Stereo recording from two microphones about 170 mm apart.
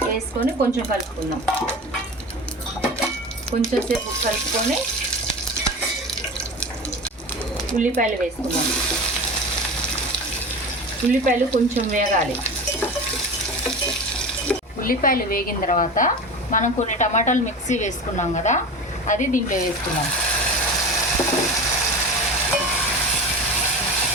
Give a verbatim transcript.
వేసుకొని కొంచెం కలుపుకుందాం. కొంచెం సేపు కలుపుకొని ఉల్లిపాయలు వేసుకుందాం. ఉల్లిపాయలు కొంచెం వేగాలి. ఉల్లిపాయలు వేగిన తర్వాత మనం కొన్ని టమాటాలు మిక్సీ వేసుకున్నాం కదా, అది దీంట్లో వేసుకున్నాం.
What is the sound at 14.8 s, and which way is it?
A woman's voice, 55° left (ahead or behind).